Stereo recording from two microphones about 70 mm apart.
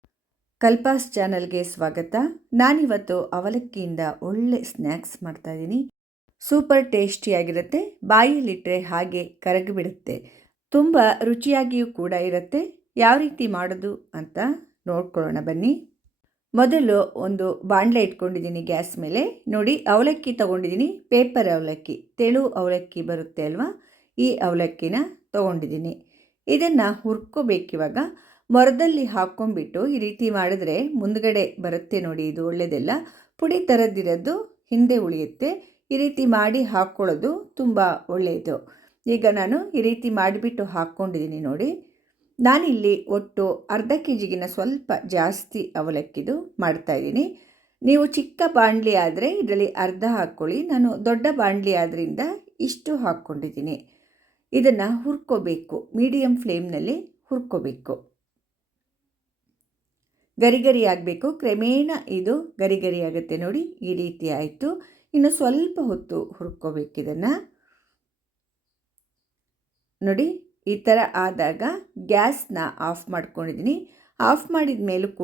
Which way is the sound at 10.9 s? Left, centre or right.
Right.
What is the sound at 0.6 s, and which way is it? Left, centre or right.
Speech, right.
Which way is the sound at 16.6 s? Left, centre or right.
Right.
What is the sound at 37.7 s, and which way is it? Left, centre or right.
Speech, right.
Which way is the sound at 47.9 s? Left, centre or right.
Right.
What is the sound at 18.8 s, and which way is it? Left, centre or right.
A woman's voice, right.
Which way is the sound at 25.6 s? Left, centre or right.
Right.